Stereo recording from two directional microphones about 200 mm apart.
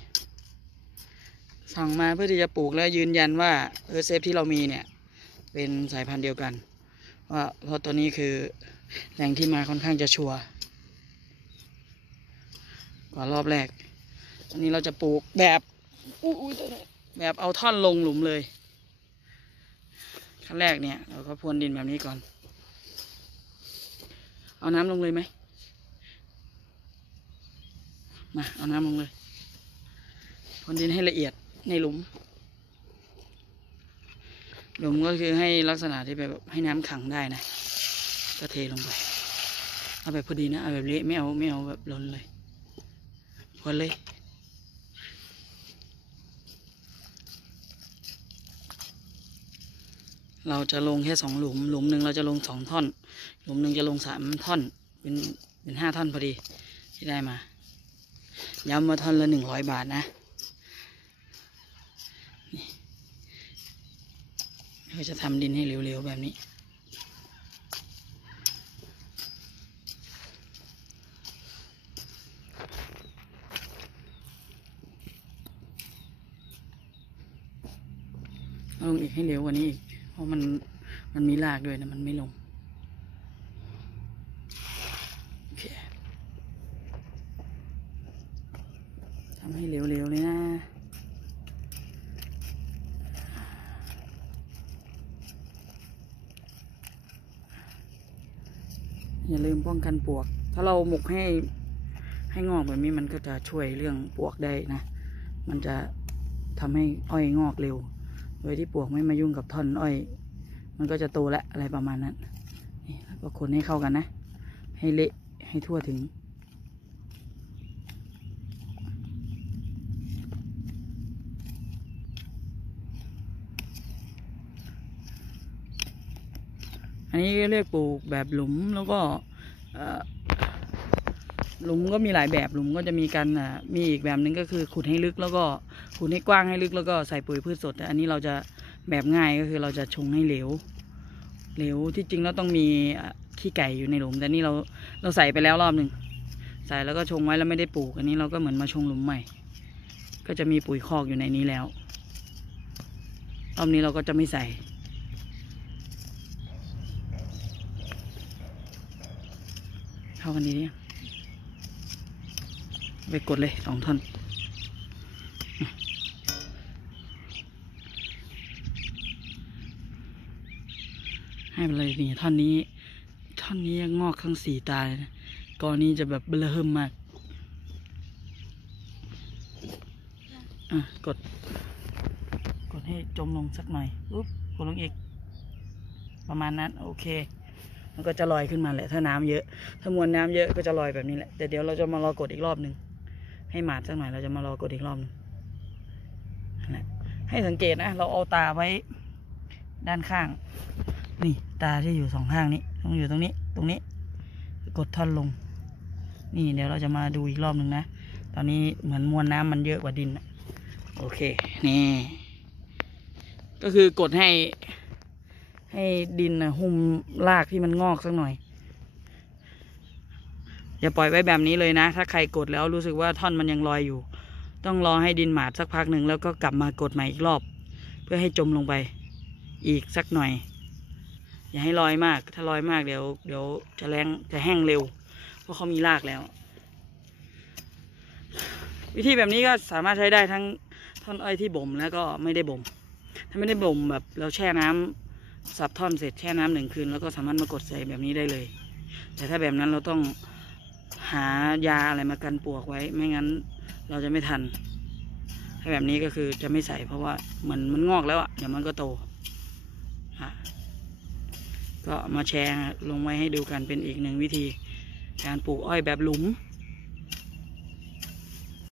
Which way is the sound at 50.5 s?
5° right (ahead or behind).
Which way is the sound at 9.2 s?
15° right (ahead or behind).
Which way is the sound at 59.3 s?
5° right (ahead or behind).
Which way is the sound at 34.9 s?
5° right (ahead or behind).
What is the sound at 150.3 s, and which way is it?
Speech, 10° right (ahead or behind).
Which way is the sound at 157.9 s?
5° left (ahead or behind).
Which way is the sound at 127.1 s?
20° right (ahead or behind).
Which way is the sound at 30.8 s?
5° right (ahead or behind).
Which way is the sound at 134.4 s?
5° right (ahead or behind).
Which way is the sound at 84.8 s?
20° right (ahead or behind).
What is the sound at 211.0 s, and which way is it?
Speech, 5° right (ahead or behind).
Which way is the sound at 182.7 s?
20° right (ahead or behind).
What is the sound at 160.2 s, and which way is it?
Speech, 10° right (ahead or behind).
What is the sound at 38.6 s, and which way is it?
Speech, 5° right (ahead or behind).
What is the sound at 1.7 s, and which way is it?
Speech, 15° right (ahead or behind).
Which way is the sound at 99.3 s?
20° right (ahead or behind).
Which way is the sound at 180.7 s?
10° right (ahead or behind).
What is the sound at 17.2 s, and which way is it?
Speech, 10° right (ahead or behind).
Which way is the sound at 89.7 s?
20° right (ahead or behind).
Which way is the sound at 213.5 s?
10° right (ahead or behind).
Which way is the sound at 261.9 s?
5° right (ahead or behind).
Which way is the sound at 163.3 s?
10° right (ahead or behind).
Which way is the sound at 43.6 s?
5° right (ahead or behind).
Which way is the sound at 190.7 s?
10° right (ahead or behind).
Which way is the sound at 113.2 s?
5° right (ahead or behind).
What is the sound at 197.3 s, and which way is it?
Speech, 15° right (ahead or behind).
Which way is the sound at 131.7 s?
15° right (ahead or behind).